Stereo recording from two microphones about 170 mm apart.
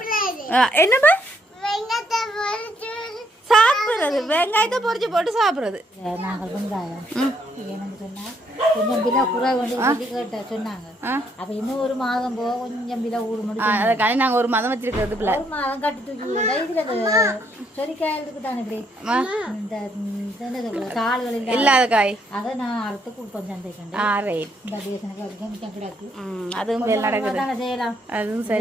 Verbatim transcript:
என்னப்பா சாப்பிடுறது வெங்காயத்தை பொரிச்சு போட்டு சாப்பிடுறது. நாங்கள் வெங்காயம் என்னன்னு சொன்னா கொஞ்சம் விலை குறைவு கேட்ட சொன்னாங்க. அப்ப இன்னும் ஒரு மாதம் போக கொஞ்சம் விலை ஊடு முடியும். அதுக்காக நாங்க ஒரு மாதம் வச்சிருக்கிறது பிள்ளை ஒரு மாதம் கட்டி தூக்கி இதுல சொரிக்காயத்துக்கு தானே இப்படி இந்த தாள்கள் இல்லாத காய் அதை நான் அடுத்து கொடுப்பேன் சந்தைக்கு. அதுவும் நடக்குது செய்யலாம். அதுவும் சரி.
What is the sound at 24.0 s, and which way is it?
A woman's voice, 10° right (ahead or behind).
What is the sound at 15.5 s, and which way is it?
A woman's voice, 10° left (ahead or behind).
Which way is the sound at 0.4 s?
10° left (ahead or behind).